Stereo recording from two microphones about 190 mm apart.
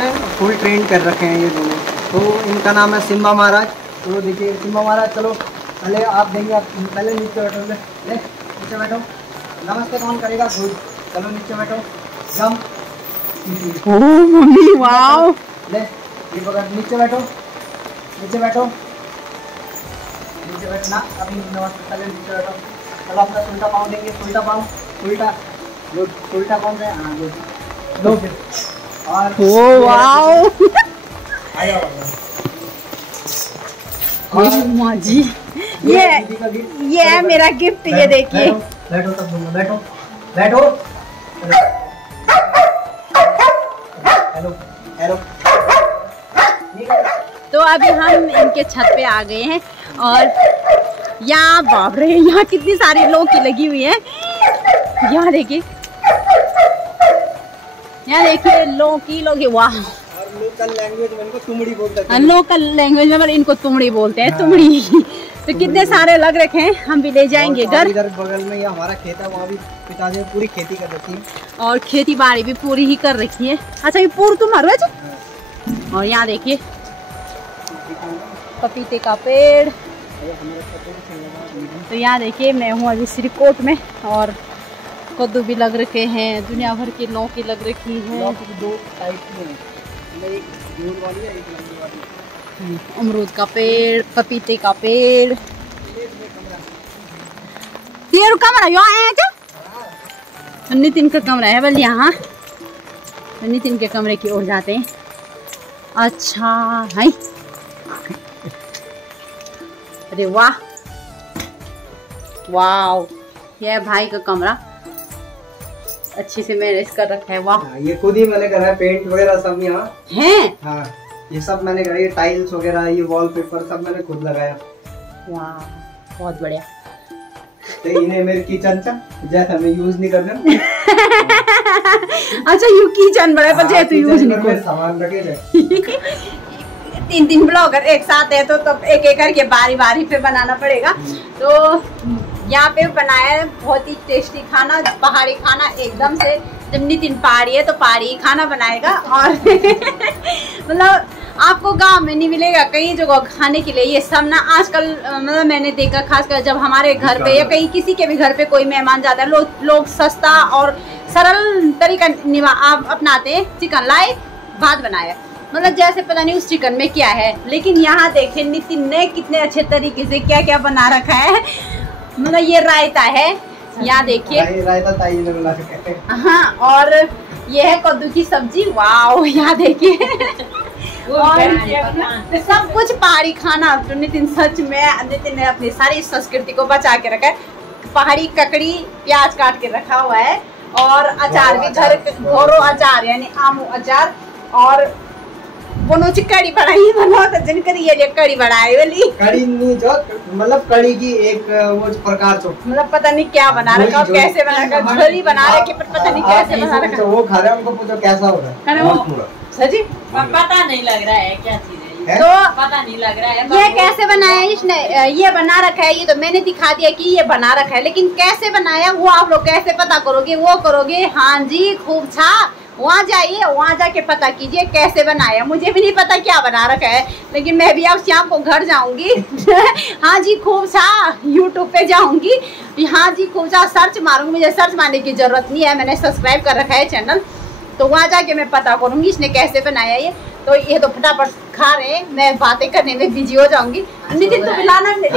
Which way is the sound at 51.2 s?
5° right (ahead or behind).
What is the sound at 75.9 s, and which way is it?
Speech, 15° right (ahead or behind).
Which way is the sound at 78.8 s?
15° left (ahead or behind).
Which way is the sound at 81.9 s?
5° right (ahead or behind).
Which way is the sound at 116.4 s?
15° right (ahead or behind).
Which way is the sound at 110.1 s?
15° right (ahead or behind).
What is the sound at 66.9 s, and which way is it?
Speech, 5° right (ahead or behind).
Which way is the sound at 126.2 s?
15° right (ahead or behind).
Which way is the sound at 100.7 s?
10° right (ahead or behind).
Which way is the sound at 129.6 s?
Centre (ahead or behind).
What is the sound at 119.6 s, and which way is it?
Speech, 30° right (ahead or behind).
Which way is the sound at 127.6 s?
20° right (ahead or behind).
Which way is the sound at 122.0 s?
Centre (ahead or behind).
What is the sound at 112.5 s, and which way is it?
A woman's voice, 5° right (ahead or behind).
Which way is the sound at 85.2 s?
Centre (ahead or behind).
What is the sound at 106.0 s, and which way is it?
Speech, 15° right (ahead or behind).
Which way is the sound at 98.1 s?
15° right (ahead or behind).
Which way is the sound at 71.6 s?
5° right (ahead or behind).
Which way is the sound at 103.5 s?
15° right (ahead or behind).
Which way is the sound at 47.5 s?
5° right (ahead or behind).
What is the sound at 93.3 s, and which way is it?
Speech, 20° right (ahead or behind).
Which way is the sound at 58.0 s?
20° left (ahead or behind).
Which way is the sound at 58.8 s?
5° left (ahead or behind).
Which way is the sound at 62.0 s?
30° left (ahead or behind).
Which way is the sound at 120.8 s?
Centre (ahead or behind).